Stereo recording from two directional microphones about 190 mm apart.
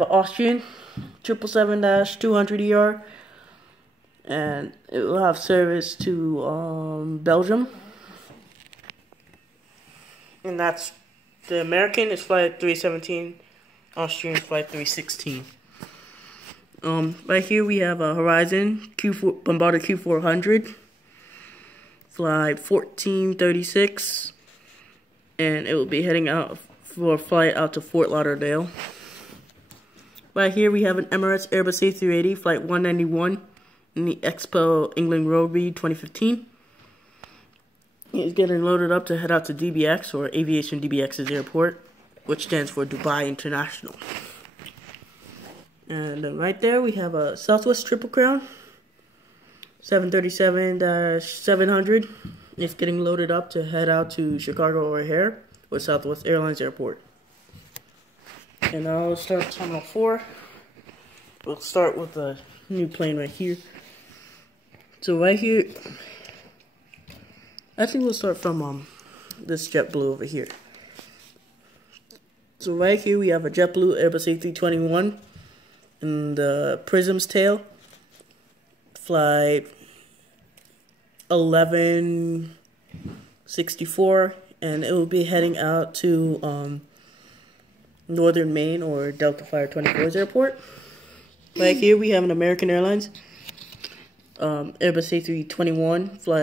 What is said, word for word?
Austrian triple seven dash two hundred E R, and it will have service to um, Belgium. And that's the American is flight three seventeen, Austrian is flight three sixteen. Um, right here we have a Horizon Q four, Bombardier Q four hundred, flight fourteen thirty-six, and it will be heading out for a flight out to Fort Lauderdale. Right here we have an Emirates Airbus A three eighty, flight one ninety-one, in the Expo England Road Read twenty fifteen. It's getting loaded up to head out to D B X, or Aviation D B X's airport, which stands for Dubai International. And uh, right there we have a Southwest Triple Crown seven thirty-seven dash seven hundred. It's getting loaded up to head out to Chicago O'Hare, or Southwest Airlines Airport. And now let's start Terminal four. We'll start with the new plane right here. So right here, actually we'll start from um this JetBlue over here. So right here we have a JetBlue Airbus A three twenty-one in the Prism's tail, flight eleven sixty-four, and it will be heading out to um Northern Maine, or Delta Flyer twenty-four's airport. Right here we have an American Airlines um, Airbus A three twenty-one flight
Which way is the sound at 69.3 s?
15° right (ahead or behind).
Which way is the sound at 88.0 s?
25° right (ahead or behind).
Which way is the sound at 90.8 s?
5° left (ahead or behind).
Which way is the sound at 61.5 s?
15° left (ahead or behind).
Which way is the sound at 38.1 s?
25° left (ahead or behind).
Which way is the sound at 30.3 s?
5° left (ahead or behind).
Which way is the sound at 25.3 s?
10° left (ahead or behind).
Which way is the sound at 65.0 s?
25° left (ahead or behind).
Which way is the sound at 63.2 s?
15° left (ahead or behind).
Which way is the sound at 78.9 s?
30° right (ahead or behind).